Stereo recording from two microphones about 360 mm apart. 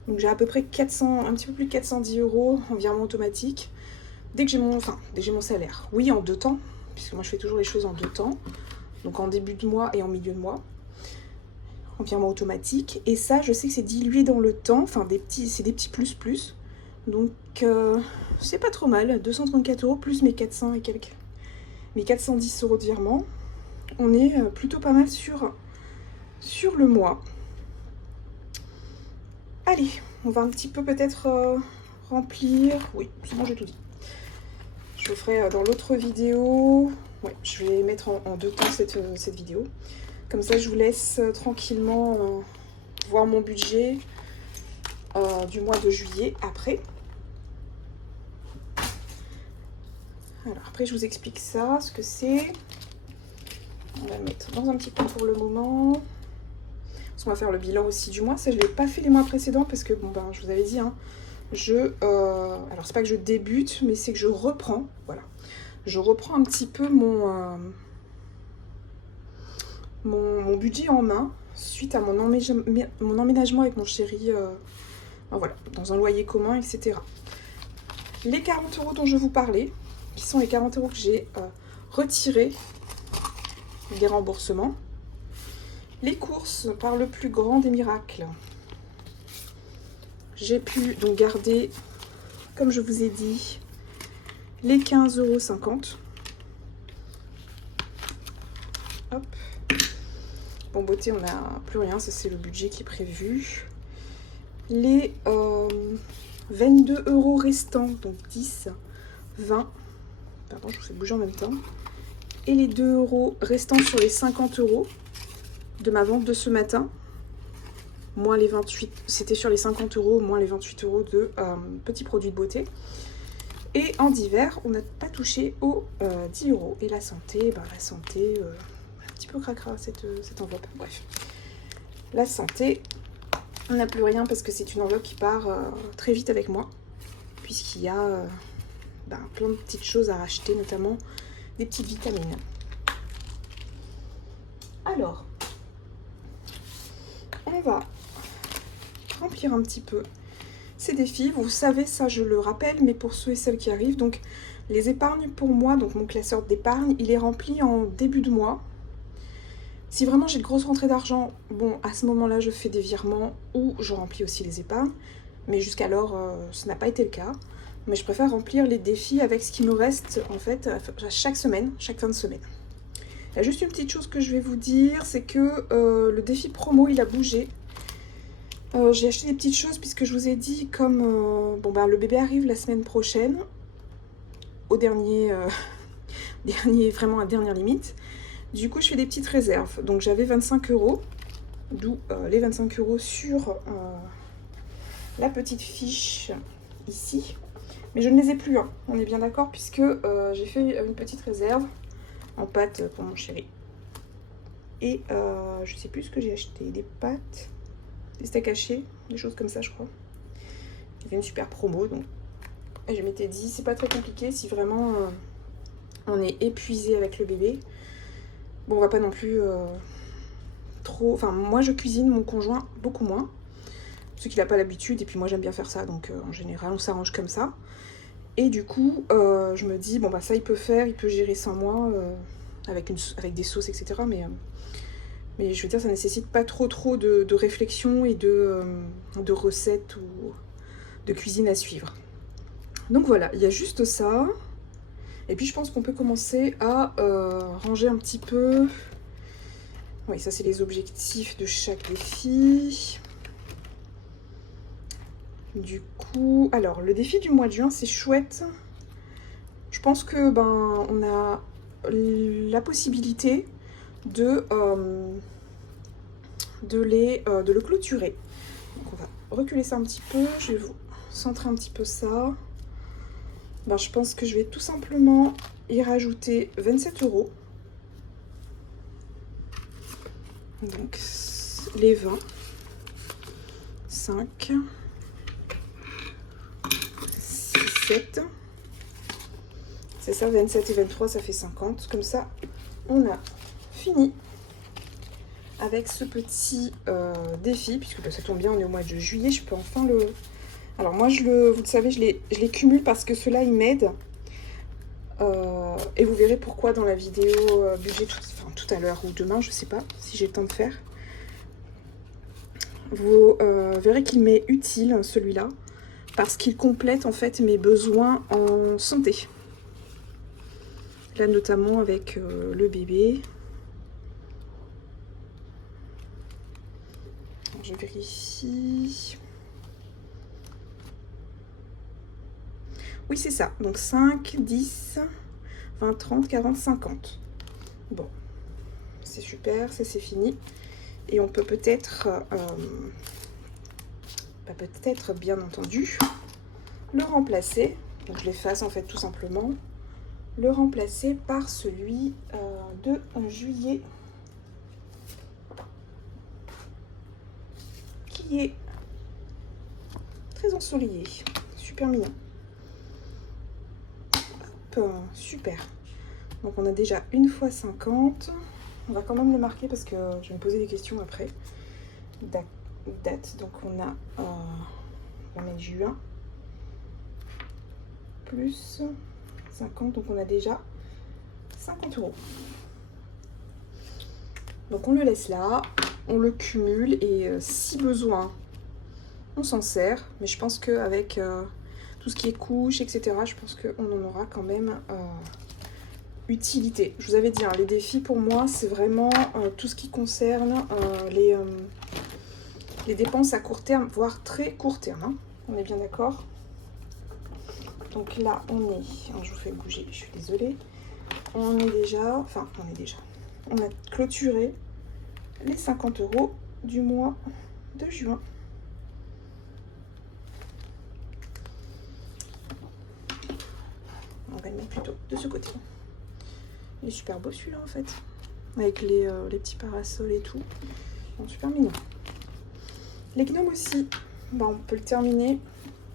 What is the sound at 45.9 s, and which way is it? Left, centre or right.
Speech, centre.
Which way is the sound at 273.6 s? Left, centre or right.
Centre.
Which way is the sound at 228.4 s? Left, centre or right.
Centre.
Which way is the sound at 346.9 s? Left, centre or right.
Centre.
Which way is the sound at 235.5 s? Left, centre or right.
Centre.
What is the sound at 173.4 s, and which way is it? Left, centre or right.
A woman's voice, centre.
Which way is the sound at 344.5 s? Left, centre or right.
Centre.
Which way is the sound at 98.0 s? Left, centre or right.
Centre.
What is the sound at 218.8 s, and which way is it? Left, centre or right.
Speech, centre.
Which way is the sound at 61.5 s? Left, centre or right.
Centre.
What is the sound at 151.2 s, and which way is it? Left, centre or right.
A woman's voice, centre.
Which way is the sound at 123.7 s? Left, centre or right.
Centre.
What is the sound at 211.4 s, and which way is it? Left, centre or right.
A woman's voice, centre.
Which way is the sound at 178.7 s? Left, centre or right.
Centre.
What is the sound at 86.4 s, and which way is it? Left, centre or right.
A woman's voice, centre.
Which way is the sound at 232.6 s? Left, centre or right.
Centre.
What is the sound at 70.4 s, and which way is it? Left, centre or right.
A woman's voice, centre.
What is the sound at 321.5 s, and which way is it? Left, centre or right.
Speech, left.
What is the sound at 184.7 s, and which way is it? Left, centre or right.
A woman's voice, centre.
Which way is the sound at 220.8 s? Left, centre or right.
Centre.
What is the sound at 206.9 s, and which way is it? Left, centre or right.
A woman's voice, left.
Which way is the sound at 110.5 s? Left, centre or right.
Centre.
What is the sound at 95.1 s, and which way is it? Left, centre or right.
A woman's voice, centre.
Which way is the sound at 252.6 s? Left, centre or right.
Centre.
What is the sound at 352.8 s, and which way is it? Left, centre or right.
Speech, left.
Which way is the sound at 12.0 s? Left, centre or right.
Centre.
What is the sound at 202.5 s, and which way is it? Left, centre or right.
Speech, centre.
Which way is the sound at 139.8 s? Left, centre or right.
Centre.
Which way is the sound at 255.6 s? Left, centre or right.
Centre.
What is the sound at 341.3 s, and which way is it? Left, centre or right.
Speech, left.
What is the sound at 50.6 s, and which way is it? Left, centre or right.
Speech, centre.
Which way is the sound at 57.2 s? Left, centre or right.
Centre.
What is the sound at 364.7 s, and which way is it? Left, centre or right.
Speech, centre.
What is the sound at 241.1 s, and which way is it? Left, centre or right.
Speech, centre.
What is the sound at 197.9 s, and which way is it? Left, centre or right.
Speech, left.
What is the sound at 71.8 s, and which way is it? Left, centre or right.
A woman's voice, centre.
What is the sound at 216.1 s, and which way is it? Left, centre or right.
Speech, centre.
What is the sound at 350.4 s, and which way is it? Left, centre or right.
Speech, centre.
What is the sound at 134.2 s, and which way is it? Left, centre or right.
A woman's voice, centre.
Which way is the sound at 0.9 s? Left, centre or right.
Centre.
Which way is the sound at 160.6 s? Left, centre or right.
Centre.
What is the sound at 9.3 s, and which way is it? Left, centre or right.
A woman's voice, centre.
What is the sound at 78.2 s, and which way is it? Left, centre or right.
A woman's voice, centre.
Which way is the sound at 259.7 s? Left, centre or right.
Centre.